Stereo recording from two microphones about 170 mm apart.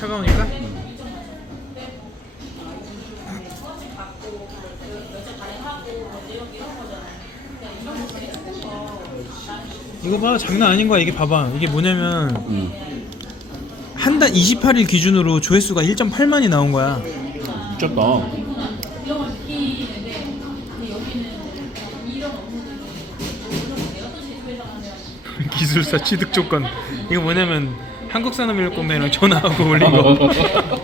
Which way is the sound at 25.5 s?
25° left (ahead or behind).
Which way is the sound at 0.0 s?
5° left (ahead or behind).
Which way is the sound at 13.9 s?
30° left (ahead or behind).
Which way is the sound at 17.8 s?
50° right (ahead or behind).